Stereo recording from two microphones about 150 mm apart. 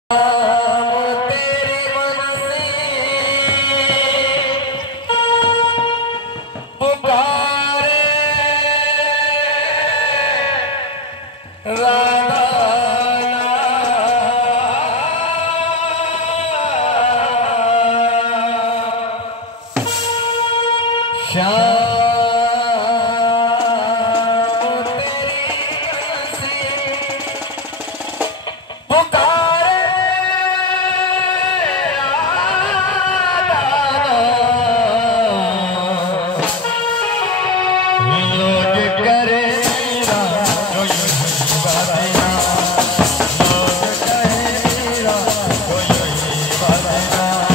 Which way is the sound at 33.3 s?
25° left (ahead or behind).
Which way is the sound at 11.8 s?
35° left (ahead or behind).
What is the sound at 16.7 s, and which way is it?
Music, 45° left (ahead or behind).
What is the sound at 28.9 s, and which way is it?
Music, 30° left (ahead or behind).